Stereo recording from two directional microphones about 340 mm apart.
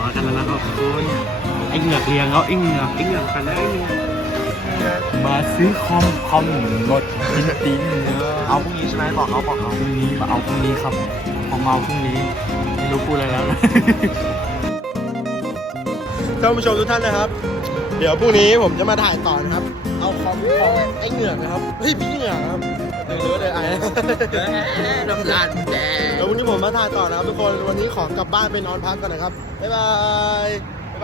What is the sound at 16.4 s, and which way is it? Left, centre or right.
Speech, centre.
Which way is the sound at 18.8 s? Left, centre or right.
Centre.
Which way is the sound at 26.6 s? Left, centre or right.
Centre.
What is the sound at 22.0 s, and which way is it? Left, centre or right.
Speech, centre.